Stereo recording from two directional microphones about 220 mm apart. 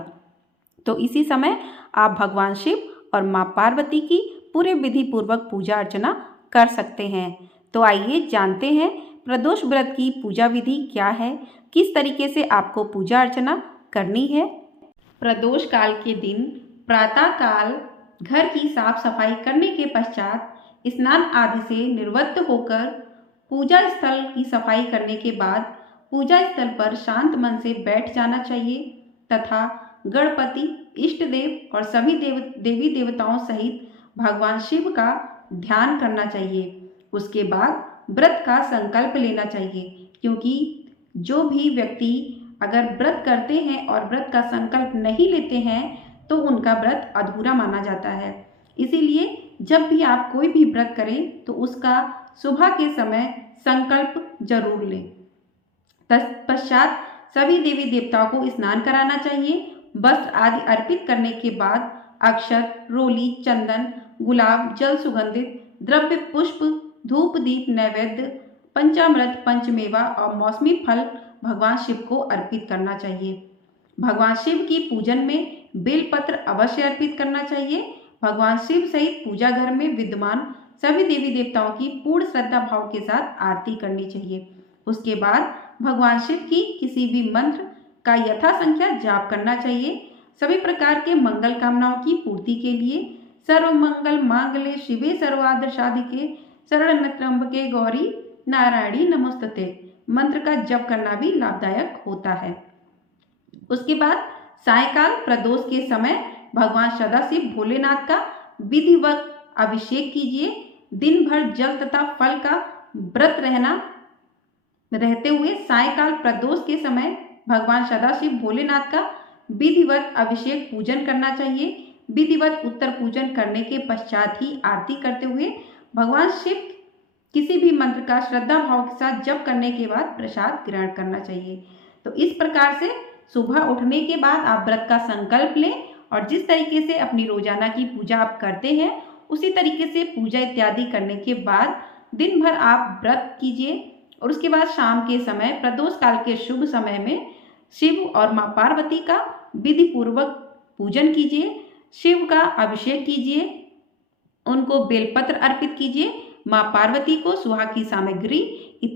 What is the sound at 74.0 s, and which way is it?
A woman's voice, 65° left (ahead or behind).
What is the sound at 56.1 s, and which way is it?
A woman's voice, 60° left (ahead or behind).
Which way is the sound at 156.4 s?
65° left (ahead or behind).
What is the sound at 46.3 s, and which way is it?
A woman's voice, 60° left (ahead or behind).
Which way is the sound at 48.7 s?
65° left (ahead or behind).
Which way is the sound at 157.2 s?
50° left (ahead or behind).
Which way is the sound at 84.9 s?
60° left (ahead or behind).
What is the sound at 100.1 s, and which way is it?
A woman's voice, 60° left (ahead or behind).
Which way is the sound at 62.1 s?
60° left (ahead or behind).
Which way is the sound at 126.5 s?
60° left (ahead or behind).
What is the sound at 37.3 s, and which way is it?
A woman's voice, 60° left (ahead or behind).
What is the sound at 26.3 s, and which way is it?
A woman's voice, 60° left (ahead or behind).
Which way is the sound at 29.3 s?
60° left (ahead or behind).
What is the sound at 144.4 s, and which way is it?
A woman's voice, 50° left (ahead or behind).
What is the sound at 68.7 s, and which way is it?
A woman's voice, 60° left (ahead or behind).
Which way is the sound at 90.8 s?
60° left (ahead or behind).